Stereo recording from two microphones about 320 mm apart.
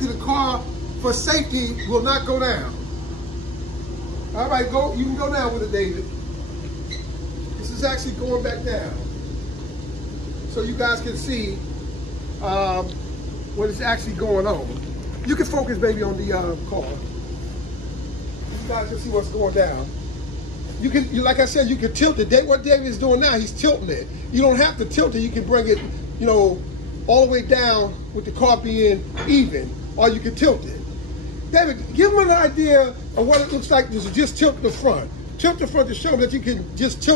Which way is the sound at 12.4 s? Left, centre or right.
Centre.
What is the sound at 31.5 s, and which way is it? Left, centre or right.
Speech, left.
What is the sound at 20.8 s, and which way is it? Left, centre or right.
Speech, left.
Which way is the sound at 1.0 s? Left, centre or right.
Centre.